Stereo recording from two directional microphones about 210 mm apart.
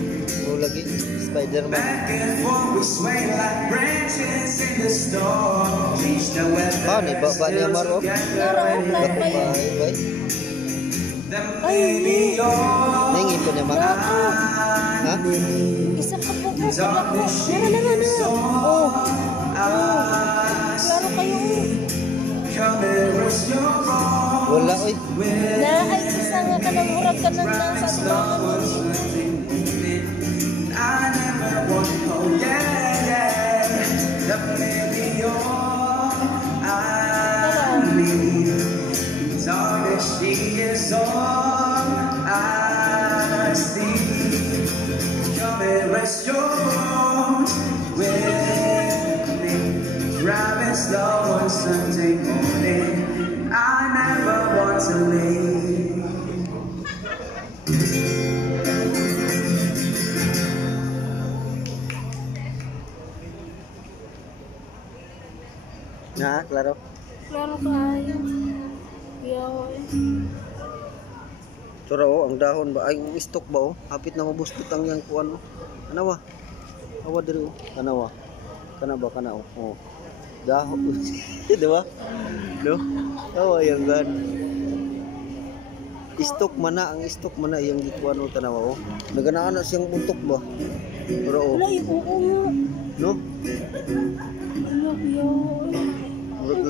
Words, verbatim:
वो लगी स्पाइडरमैन। हाँ nih bapaknya Marok. Baik-baik. Ini ngipinnya Marok. Hah? Bisa kebuka aku. Nana nana nana. Oh. Laro kayo. Wala oy. Na ay isa nga ka nang murag ka nang nasa tumangan. Sunday morning, I never want to leave. Nah, klaro. Klaro kayo. Yaw. Tura oh, ang dahon ba ay istok ba oh? Hapit na mabustot ang yang kuan oh. Ano ba? Awa diri oh. Ano ba? Kana ba kana oh. Oh. Dahon, di ba? No? Oh, yang gan. Istok mana ang istok mana yang gikuan o tanawa o. Naganaan na siyang untok ba? Pero o. No?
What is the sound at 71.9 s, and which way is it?
Speech, 40° left (ahead or behind).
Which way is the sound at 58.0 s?
15° right (ahead or behind).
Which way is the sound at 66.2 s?
40° left (ahead or behind).